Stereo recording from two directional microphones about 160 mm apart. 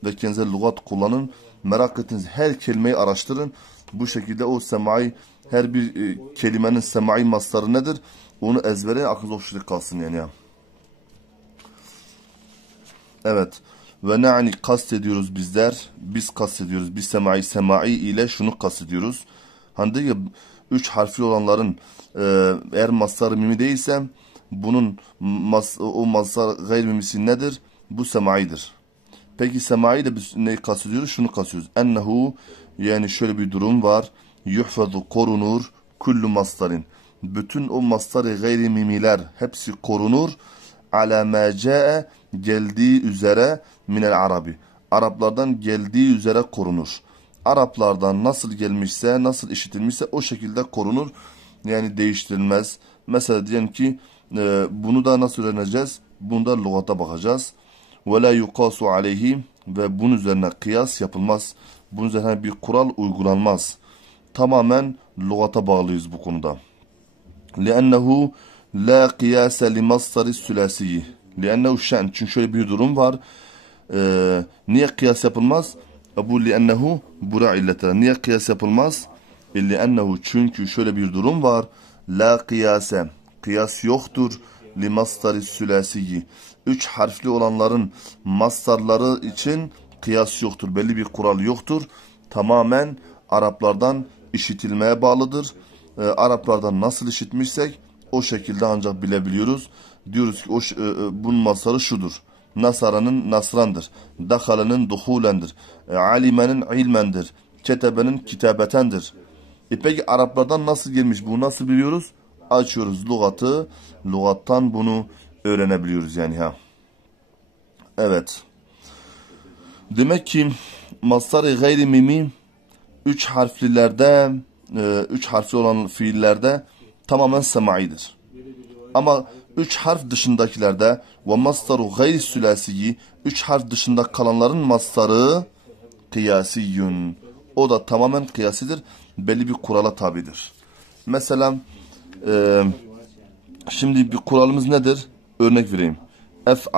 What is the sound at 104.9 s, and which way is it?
Speech, 35° right (ahead or behind).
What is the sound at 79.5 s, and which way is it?
Speech, 40° right (ahead or behind).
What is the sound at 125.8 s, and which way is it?
A man's voice, 35° right (ahead or behind).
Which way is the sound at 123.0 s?
35° right (ahead or behind).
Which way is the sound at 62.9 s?
35° right (ahead or behind).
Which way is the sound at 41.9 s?
25° right (ahead or behind).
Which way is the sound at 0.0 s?
30° right (ahead or behind).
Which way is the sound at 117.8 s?
25° right (ahead or behind).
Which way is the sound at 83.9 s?
20° right (ahead or behind).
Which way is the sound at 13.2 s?
20° right (ahead or behind).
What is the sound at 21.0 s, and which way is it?
Speech, 25° right (ahead or behind).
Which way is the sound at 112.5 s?
30° right (ahead or behind).